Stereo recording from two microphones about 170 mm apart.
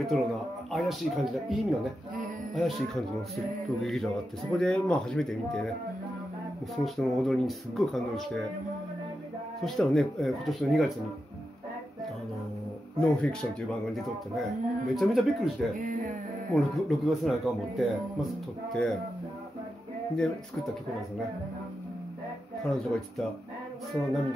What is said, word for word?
レトロな怪しい感じで、いい意味のね怪しい感じの京都劇場があって、そこでまあ初めて見てね、もうその人の踊りにすっごい感動して、そしたらね、えー、今年のにがつにあのノンフィクションという番組に出とってね、めちゃめちゃびっくりして、もう 6, ろくがつなんかを持ってまず撮ってで作った曲なんですよね。彼女が言ってたその涙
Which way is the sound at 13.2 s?
5° left (ahead or behind).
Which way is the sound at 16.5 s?
Centre (ahead or behind).